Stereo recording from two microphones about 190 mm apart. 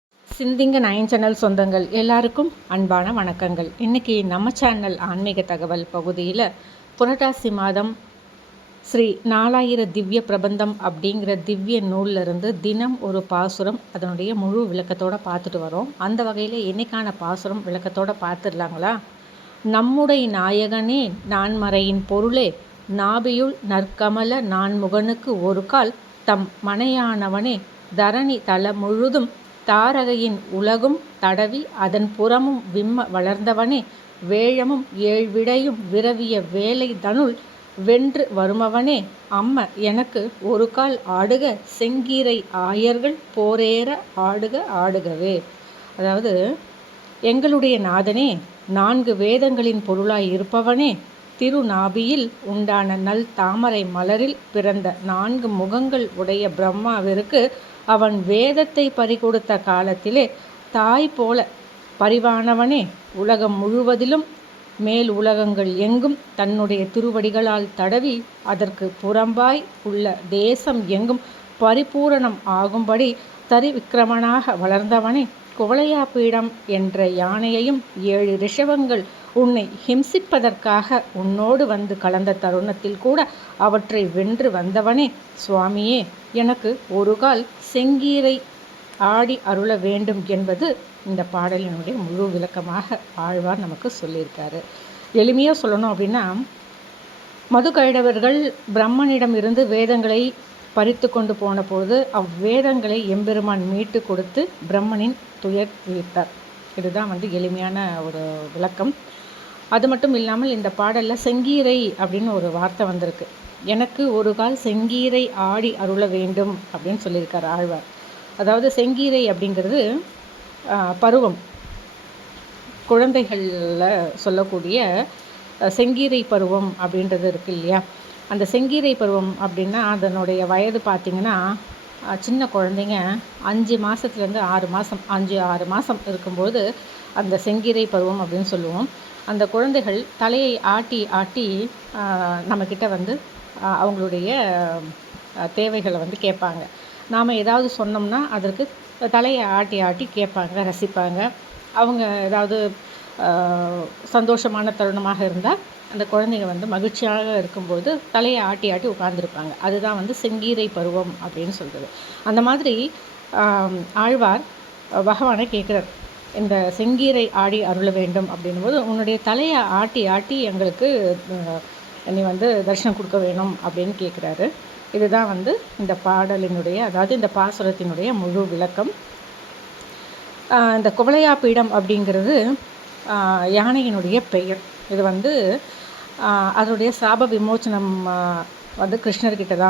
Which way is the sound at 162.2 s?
30° right (ahead or behind).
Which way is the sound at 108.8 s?
15° right (ahead or behind).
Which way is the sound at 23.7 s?
20° right (ahead or behind).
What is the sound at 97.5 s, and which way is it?
Speech, 25° right (ahead or behind).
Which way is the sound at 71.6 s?
30° right (ahead or behind).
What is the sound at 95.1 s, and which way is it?
Speech, 30° right (ahead or behind).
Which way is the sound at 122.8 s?
25° right (ahead or behind).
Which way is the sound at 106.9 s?
25° right (ahead or behind).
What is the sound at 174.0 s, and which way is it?
Speech, 30° right (ahead or behind).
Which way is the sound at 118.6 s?
30° right (ahead or behind).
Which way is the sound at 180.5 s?
30° right (ahead or behind).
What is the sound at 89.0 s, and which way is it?
Speech, 25° right (ahead or behind).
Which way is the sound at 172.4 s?
30° right (ahead or behind).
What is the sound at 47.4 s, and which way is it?
A woman's voice, 30° right (ahead or behind).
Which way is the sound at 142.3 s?
20° right (ahead or behind).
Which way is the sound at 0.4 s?
25° right (ahead or behind).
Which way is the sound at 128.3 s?
30° right (ahead or behind).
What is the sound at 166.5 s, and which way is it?
Speech, 30° right (ahead or behind).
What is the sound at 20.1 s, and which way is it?
Speech, 25° right (ahead or behind).